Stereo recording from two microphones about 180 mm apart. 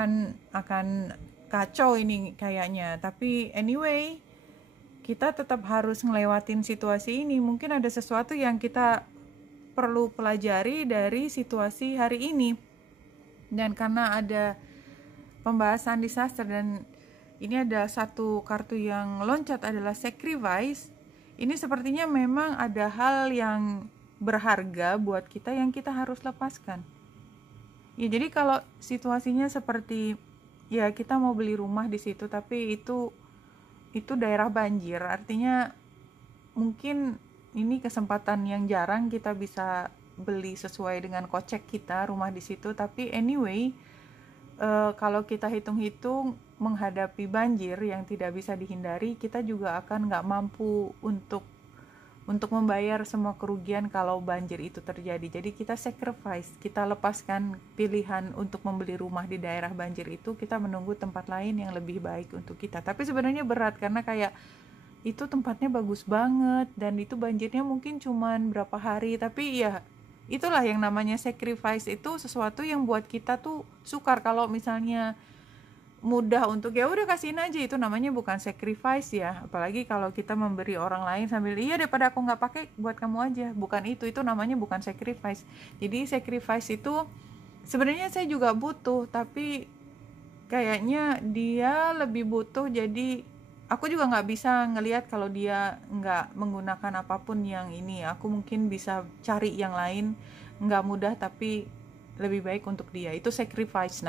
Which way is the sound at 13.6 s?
10° right (ahead or behind).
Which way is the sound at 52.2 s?
5° left (ahead or behind).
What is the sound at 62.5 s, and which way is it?
A woman's voice, centre (ahead or behind).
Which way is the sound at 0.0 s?
20° right (ahead or behind).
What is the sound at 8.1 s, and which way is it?
A woman's voice, centre (ahead or behind).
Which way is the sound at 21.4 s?
5° right (ahead or behind).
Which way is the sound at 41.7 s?
5° left (ahead or behind).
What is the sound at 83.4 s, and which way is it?
A woman's voice, 5° left (ahead or behind).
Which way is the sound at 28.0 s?
Centre (ahead or behind).